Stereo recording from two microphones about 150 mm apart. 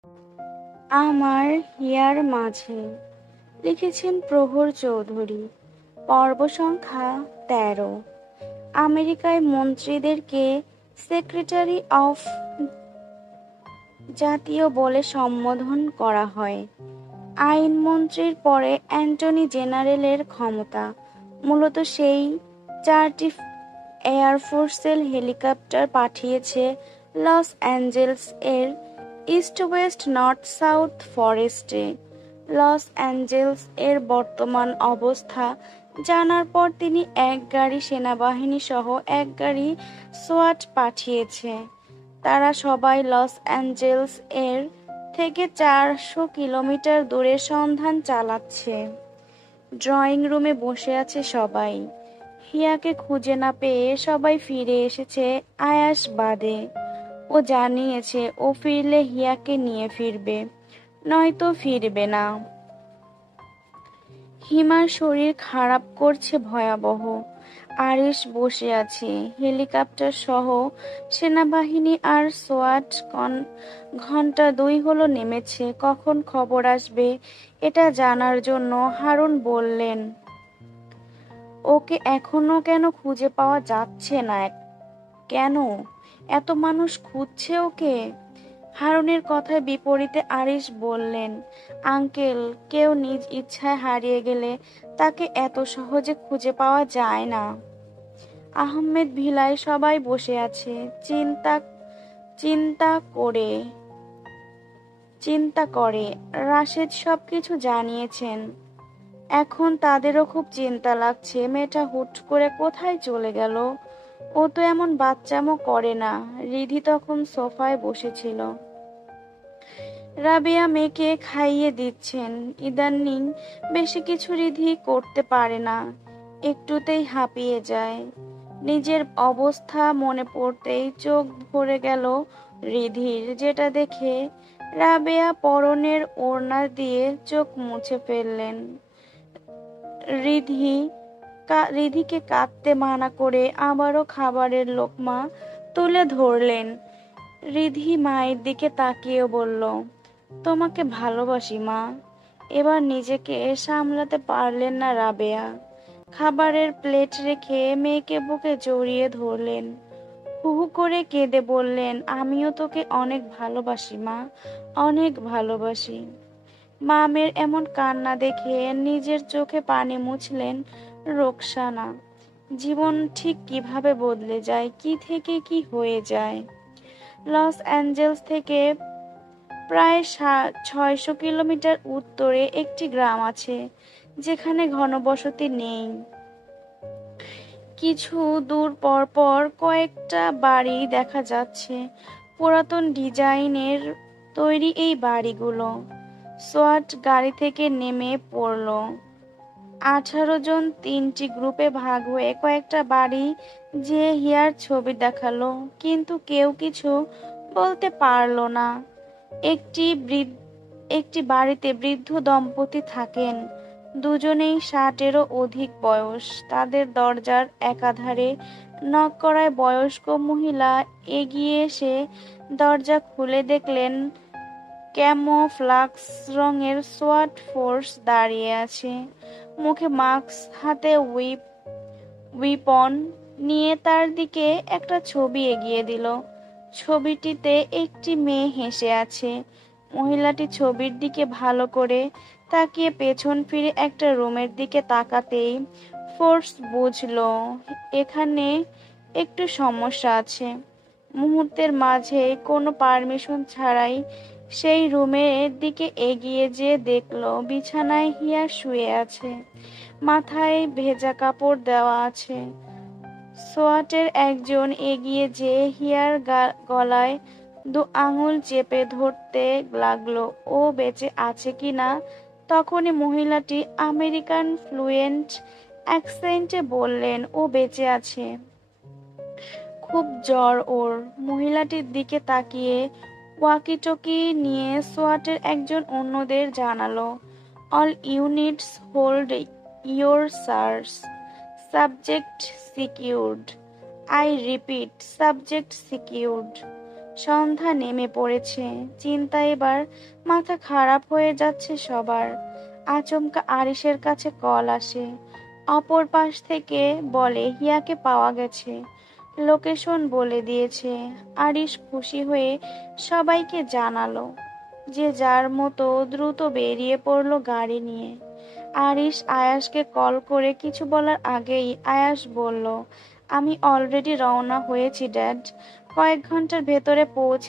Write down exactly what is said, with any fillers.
আমার হিয়ার মাঝে, লিখেছেন প্রহর চৌধুরী। পর্ব সংখ্যা তেরো। আমেরিকায় মন্ত্রীদেরকে সেক্রেটারি অফ জাতীয় বলে সম্বোধন করা হয়। আইনমন্ত্রীর পরে অ্যাটর্নি জেনারেলের ক্ষমতা মূলত সেই চারটি এয়ারফোর্সের হেলিকপ্টার পাঠিয়েছে লস অ্যাঞ্জেলস এর east West north south ফরেস্টে। Los Angeles এর বর্তমান অবস্থা জানার পর তিনি এক গাড়ি সেনাবাহিনী সহ এক গাড়ি সোয়াট পাঠিয়েছে। তারা সবাই লস অ্যাঞ্জেলস এর থেকে চারশো কিলোমিটার দূরে সন্ধান চালাচ্ছে। ড্রয়িং রুমে বসে আছে সবাই। হিয়াকে খুঁজে না পেয়ে সবাই ফিরে এসেছে আয়াসবাদে। ও জানিয়েছে ও ফিরলে হিয়াকে নিয়ে ফিরবে, নয়তো ফিরবে না। হিমার শরীর খারাপ করছে ভয়াবহ। আরিশ বসে আছে। হেলিকপ্টার সহ সেনাবাহিনী আর সোয়াট ঘন্টা দুই হলো নেমেছে। কখন খবর আসবে এটা জানার জন্য হারুন বললেন, ওকে এখনো কেন খুঁজে পাওয়া যাচ্ছে না? কেন এত মানুষ খুঁজছে ওকে? হারুনের কথার বিপরীতে আরিশ বললেন, আঙ্কেল, কেউ নিজ ইচ্ছায় হারিয়ে গেলে তাকে এত সহজে খুঁজে পাওয়া যায় না। আহমেদ ভিলায় সবাই বসে আছে চিন্তা চিন্তা করে চিন্তা করে রাশেদ সবকিছু জানিয়েছেন। এখন তাদেরও খুব চিন্তা লাগছে, মেয়েটা হুট করে কোথায় চলে গেল। ও তো এমন বাচ্চামো করে না। রিধি তখন সোফায় বসেছিল। রাবেয়া মেয়েকে খাইয়ে দিচ্ছেন। ইদানিং বেশি কিছু রিধি করতে পারে না, একটুতেই হাঁপিয়ে যায়। নিজের অবস্থা মনে পড়তেই চোখ ভরে গেল রিধির, যেটা দেখে রাবেয়া পরনের ওড়না দিয়ে চোখ মুছে ফেললেন। রিধি রিধিকে কাঁদতে মানা করে আবারও খাবারের লোকমা তুলে ধরলেন। রিধি মায়ের দিকে তাকিয়ে বলল, তোমাকে ভালোবাসি মা। এবার নিজেকে সামলাতে পারলেন না রাবেয়া। খাবারের প্লেট রেখে মেয়েকে বুকে জড়িয়ে ধরলেন। হু হু করে কেঁদে বললেন, আমিও তোকে অনেক ভালোবাসি মা, অনেক ভালোবাসি। মা মেয়ের এমন কান্না দেখে নিজের চোখে পানি মুছলেন রোকসানা। জীবন ঠিক কিভাবে বদলে যায়, কি থেকে কি হয়ে যায়। লস অ্যাঞ্জেলস থেকে প্রায় ছয়শো কিলোমিটার উত্তরে একটি গ্রাম আছে যেখানে ঘনবসতি নেই। কিছু দূর পর পর কয়েকটা বাড়ি দেখা যাচ্ছে। পুরাতন ডিজাইনের তৈরি এই বাড়িগুলো। সোয়াট গাড়ি থেকে নেমে পড়ল। আঠারো জন তিনটি গ্রুপে ভাগ হয়ে কয়েকটা বাড়ি যে হিয়ার ছবি দেখালো, কিন্তু কেউ কিছু বলতে পারলো না। একটি বৃদ্ধ একটি বাড়িতে বৃদ্ধ দম্পতি থাকেন, দুজনেই ষাটেরও অধিক বয়স। তাদের দরজার একাধারে নক করায় বয়স্ক মহিলা এগিয়ে এসে দরজা খুলে দেখলেন ক্যামোফ্লাক্স রঙের সোয়াট ফোর্স দাঁড়িয়ে আছে। মুখে মাস্ক, হাতে হুইপ উইপন নিয়ে তার দিকে একটা ছবি এগিয়ে দিল। ছবিটিতে একটি মেয়ে হেসে আছে। মহিলাটি ছবির দিকে ভালো করে তাকিয়ে পেছন ফিরে একটা রুমের দিকে তাকাতেই ফোর্স বুঝলো এখানে একটু সমস্যা আছে। মুহূর্তের মাঝে কোনো পারমিশন ছাড়াই সেই রুমের দিকে এগিয়ে যেয়ে দেখলো বিছানায় হিয়া শুয়ে আছে, মাথায় ভেজা কাপড় দেওয়া আছে। সোয়াটের একজন এগিয়ে যেয়ে হিয়ার গলায় দু আঙুল চেপে ধরতে লাগলো ও বেঁচে আছে কিনা। তখনই মহিলাটি আমেরিকান ফ্লুয়েন্ট অ্যাকসেন্টে বললেন, ও বেঁচে আছে, খুব জ্বর ওর। মহিলাটির দিকে তাকিয়ে ওয়াকিটকি নিয়ে সোয়াটের একজন অন্যদের জানালো, all units hold your SARS, subject secured. I repeat, subject secured. সন্ধ্যা নেমে পড়েছে। চিন্তা এবার মাথা খারাপ হয়ে যাচ্ছে সবার। আচমকা আরিশের কাছে কল আসে। অপর পাশ থেকে বলে হিয়াকে পাওয়া গেছে, লোকেশন বলে দিয়েছে। আরিশ খুশি হয়ে সবাইকে জানালো। যে যার মতো দ্রুত বেরিয়ে পড়লো গাড়ি নিয়ে। আরিশ আয়াসকে কল করে কিছু বলার আগেই আয়াস বলল, আমি অলরেডি রওনা হয়েছি ড্যাড, কয়েক ঘন্টার ভেতরে পৌঁছে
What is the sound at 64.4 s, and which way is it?
Speech, 5° left (ahead or behind).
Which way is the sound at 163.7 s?
Centre (ahead or behind).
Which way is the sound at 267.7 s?
5° left (ahead or behind).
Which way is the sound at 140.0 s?
5° left (ahead or behind).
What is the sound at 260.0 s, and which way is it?
Speech, 5° left (ahead or behind).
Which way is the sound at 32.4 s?
10° right (ahead or behind).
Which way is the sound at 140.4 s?
5° left (ahead or behind).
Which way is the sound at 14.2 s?
5° right (ahead or behind).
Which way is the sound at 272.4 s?
5° left (ahead or behind).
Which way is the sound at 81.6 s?
5° left (ahead or behind).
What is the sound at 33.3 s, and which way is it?
Speech, 10° right (ahead or behind).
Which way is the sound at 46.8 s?
Centre (ahead or behind).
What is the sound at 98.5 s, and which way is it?
A woman's voice, 5° left (ahead or behind).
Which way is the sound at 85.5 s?
15° left (ahead or behind).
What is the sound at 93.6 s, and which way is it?
Speech, centre (ahead or behind).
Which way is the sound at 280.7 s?
10° left (ahead or behind).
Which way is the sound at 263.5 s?
5° left (ahead or behind).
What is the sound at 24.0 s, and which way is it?
Speech, 5° right (ahead or behind).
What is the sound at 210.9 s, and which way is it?
Speech, centre (ahead or behind).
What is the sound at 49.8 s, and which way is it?
Speech, centre (ahead or behind).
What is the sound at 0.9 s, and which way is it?
A woman's voice, 10° right (ahead or behind).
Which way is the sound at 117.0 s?
10° left (ahead or behind).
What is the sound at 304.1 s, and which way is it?
Speech, 5° left (ahead or behind).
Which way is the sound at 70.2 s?
5° left (ahead or behind).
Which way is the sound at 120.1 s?
5° left (ahead or behind).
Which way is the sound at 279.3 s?
5° left (ahead or behind).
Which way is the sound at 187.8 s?
Centre (ahead or behind).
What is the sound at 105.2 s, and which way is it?
A woman's voice, 5° left (ahead or behind).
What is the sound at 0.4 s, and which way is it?
Speech, centre (ahead or behind).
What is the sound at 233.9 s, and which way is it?
Speech, centre (ahead or behind).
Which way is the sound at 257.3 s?
5° left (ahead or behind).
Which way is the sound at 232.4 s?
5° left (ahead or behind).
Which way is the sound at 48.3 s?
15° right (ahead or behind).